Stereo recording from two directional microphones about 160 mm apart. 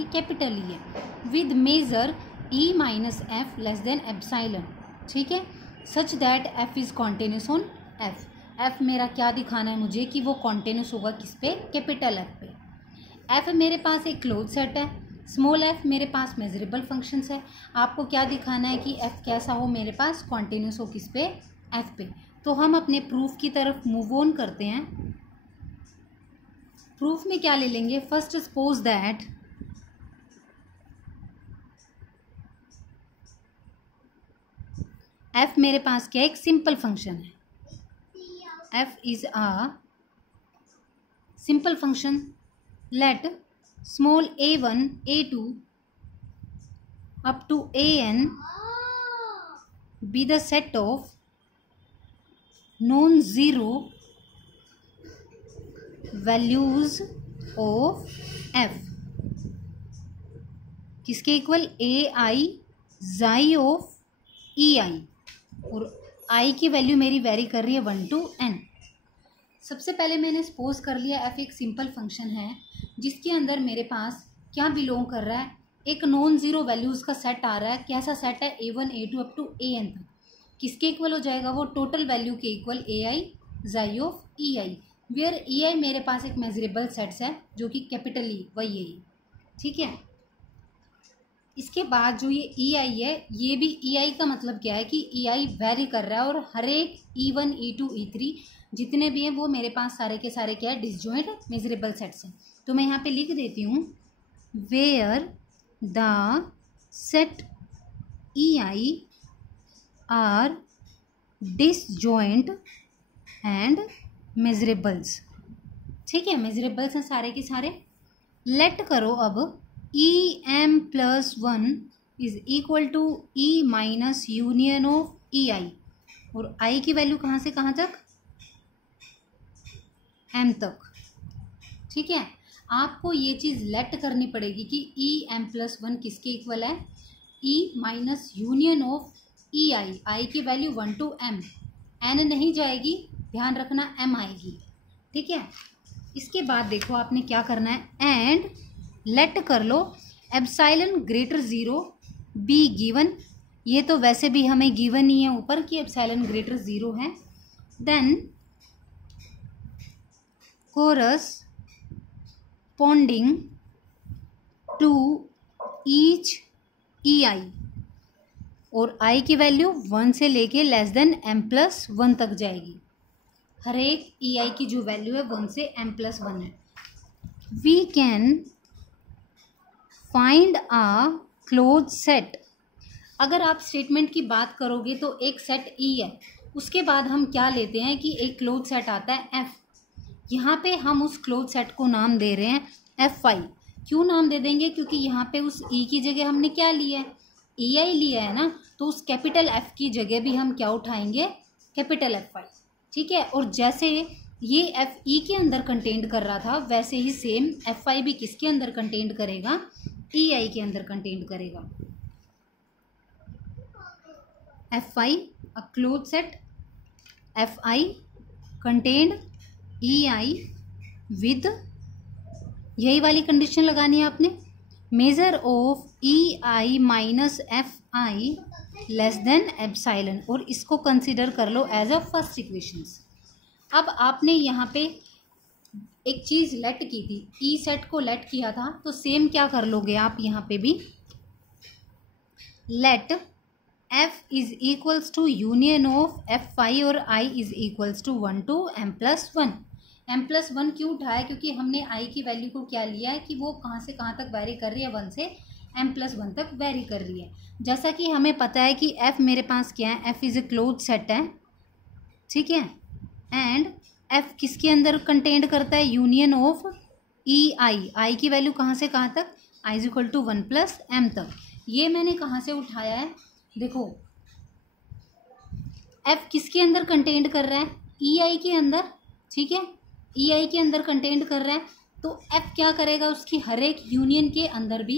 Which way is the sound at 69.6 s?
25° left (ahead or behind).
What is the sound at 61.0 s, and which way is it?
A woman's voice, 50° left (ahead or behind).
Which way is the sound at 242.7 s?
50° left (ahead or behind).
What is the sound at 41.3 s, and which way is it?
A woman's voice, 30° left (ahead or behind).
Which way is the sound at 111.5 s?
55° left (ahead or behind).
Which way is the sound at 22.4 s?
45° left (ahead or behind).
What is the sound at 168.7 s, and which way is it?
A woman's voice, 55° left (ahead or behind).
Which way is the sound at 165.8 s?
55° left (ahead or behind).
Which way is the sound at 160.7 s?
60° left (ahead or behind).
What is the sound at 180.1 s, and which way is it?
A woman's voice, 60° left (ahead or behind).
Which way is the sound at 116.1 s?
40° left (ahead or behind).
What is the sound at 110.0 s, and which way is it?
Speech, 55° left (ahead or behind).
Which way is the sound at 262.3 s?
55° left (ahead or behind).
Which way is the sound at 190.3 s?
40° left (ahead or behind).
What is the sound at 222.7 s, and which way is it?
A woman's voice, 45° left (ahead or behind).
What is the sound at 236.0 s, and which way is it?
A woman's voice, 25° left (ahead or behind).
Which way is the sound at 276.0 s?
35° left (ahead or behind).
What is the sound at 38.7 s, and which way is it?
A woman's voice, 45° left (ahead or behind).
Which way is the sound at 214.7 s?
55° left (ahead or behind).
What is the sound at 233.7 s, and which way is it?
A woman's voice, 40° left (ahead or behind).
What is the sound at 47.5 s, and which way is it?
A child's voice, 45° left (ahead or behind).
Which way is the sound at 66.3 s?
40° left (ahead or behind).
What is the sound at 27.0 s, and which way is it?
A woman's voice, 35° left (ahead or behind).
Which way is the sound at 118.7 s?
55° left (ahead or behind).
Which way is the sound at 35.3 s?
45° left (ahead or behind).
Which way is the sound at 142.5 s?
30° left (ahead or behind).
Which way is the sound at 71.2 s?
25° left (ahead or behind).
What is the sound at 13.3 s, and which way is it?
A woman's voice, 35° left (ahead or behind).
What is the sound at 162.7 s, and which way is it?
A woman's voice, 60° left (ahead or behind).